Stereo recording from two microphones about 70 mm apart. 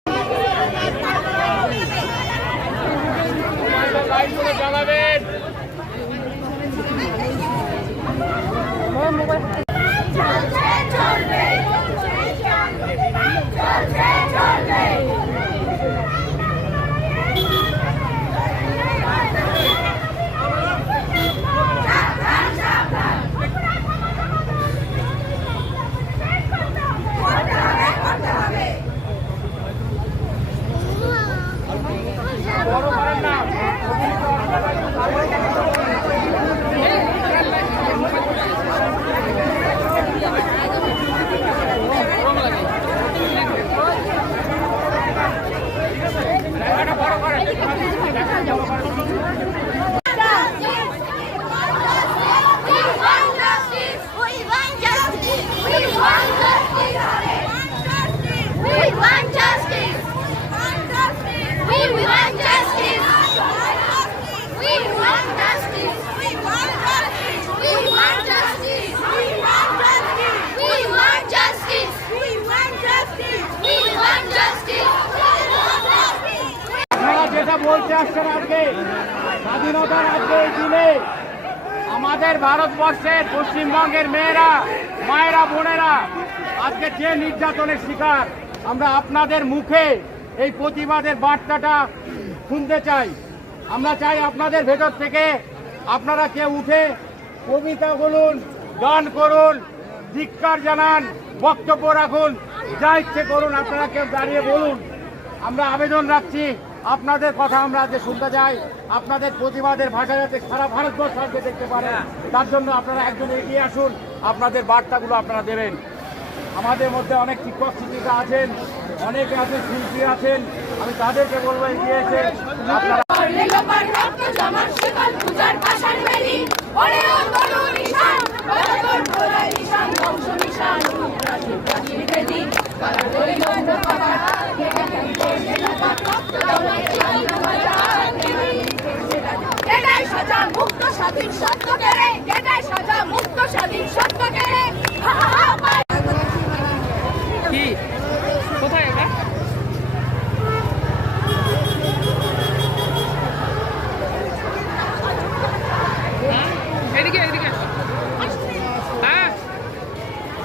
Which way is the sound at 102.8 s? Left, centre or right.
Centre.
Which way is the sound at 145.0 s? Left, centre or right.
Left.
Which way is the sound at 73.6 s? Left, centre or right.
Centre.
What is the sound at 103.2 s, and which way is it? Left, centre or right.
A man's voice, centre.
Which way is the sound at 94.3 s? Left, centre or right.
Centre.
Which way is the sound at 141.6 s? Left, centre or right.
Left.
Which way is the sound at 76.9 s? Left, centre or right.
Centre.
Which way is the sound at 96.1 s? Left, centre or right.
Left.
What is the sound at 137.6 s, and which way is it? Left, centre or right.
Crowd, left.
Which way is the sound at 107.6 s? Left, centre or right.
Left.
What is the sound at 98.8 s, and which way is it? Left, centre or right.
A man's voice, centre.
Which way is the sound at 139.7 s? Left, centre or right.
Centre.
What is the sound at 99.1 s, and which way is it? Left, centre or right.
A man's voice, centre.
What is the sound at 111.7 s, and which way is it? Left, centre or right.
A man's voice, left.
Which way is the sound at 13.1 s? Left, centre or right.
Left.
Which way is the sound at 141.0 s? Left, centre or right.
Left.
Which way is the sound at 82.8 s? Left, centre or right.
Centre.